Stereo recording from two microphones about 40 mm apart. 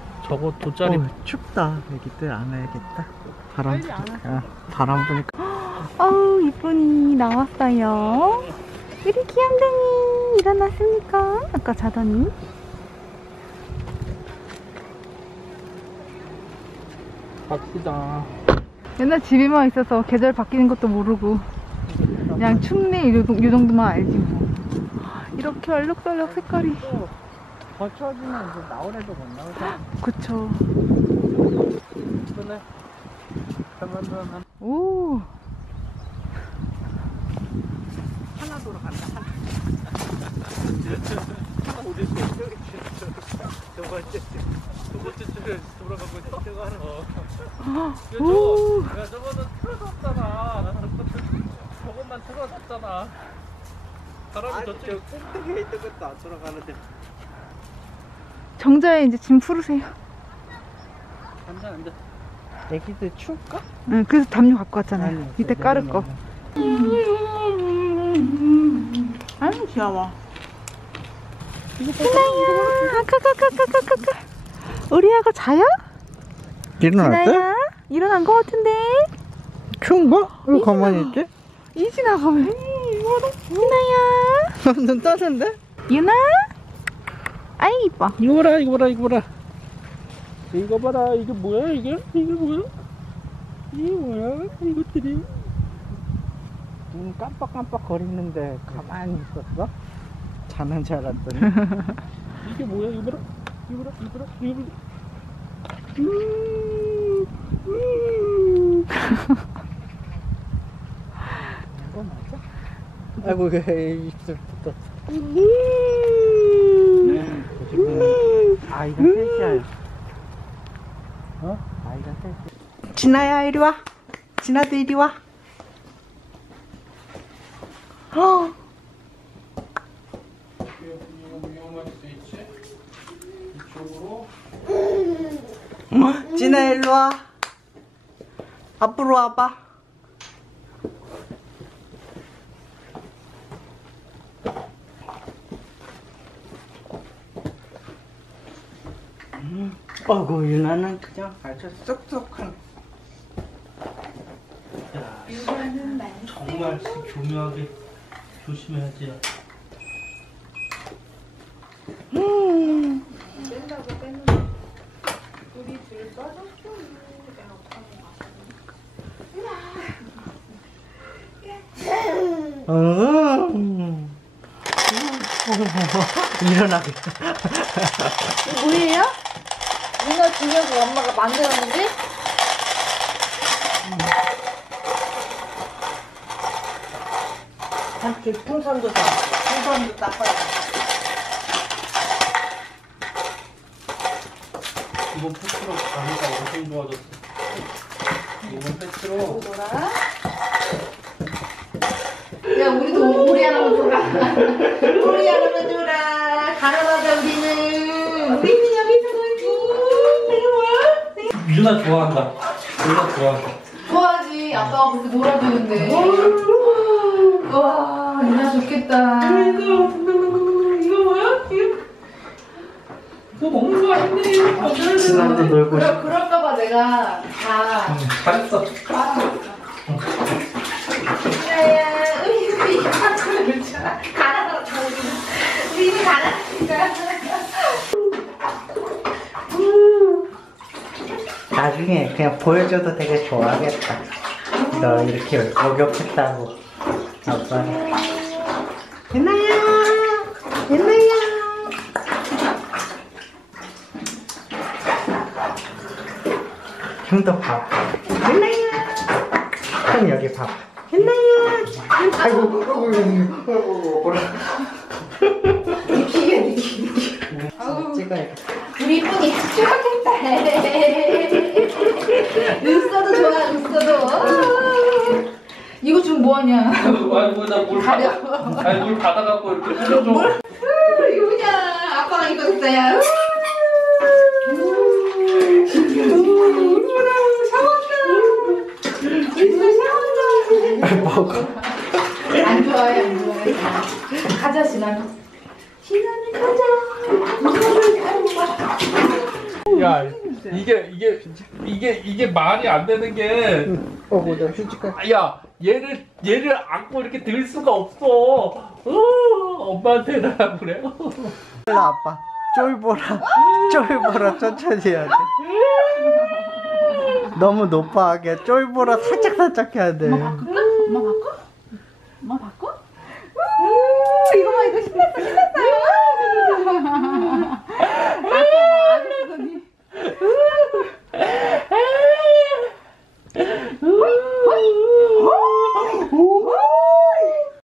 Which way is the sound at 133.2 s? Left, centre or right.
Centre.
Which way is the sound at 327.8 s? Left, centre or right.
Centre.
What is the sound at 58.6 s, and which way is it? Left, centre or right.
Speech, centre.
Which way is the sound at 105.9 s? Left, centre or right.
Centre.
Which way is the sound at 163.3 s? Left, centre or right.
Right.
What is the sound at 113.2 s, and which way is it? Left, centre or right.
Speech, right.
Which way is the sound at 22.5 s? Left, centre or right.
Left.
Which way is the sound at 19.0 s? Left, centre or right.
Centre.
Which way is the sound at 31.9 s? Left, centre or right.
Right.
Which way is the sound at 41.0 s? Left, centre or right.
Centre.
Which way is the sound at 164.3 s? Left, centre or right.
Centre.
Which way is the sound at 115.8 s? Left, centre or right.
Centre.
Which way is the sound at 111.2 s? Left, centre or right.
Centre.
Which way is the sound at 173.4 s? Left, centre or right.
Right.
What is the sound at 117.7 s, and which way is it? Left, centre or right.
Speech, left.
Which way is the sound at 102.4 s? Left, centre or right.
Centre.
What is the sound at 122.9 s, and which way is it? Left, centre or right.
Speech, centre.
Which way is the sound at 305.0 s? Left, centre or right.
Right.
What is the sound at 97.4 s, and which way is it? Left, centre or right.
Speech, centre.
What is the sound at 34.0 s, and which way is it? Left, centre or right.
Speech, centre.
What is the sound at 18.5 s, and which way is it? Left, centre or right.
Power windows, right.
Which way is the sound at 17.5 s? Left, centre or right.
Centre.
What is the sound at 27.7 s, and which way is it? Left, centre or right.
Speech, centre.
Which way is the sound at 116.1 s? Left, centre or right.
Centre.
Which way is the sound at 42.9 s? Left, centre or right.
Centre.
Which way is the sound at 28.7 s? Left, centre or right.
Right.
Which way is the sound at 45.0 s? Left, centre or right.
Centre.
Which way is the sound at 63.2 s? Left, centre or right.
Centre.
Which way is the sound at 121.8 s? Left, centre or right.
Centre.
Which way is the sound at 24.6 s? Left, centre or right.
Left.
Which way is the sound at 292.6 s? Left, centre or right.
Centre.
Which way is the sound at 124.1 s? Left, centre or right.
Left.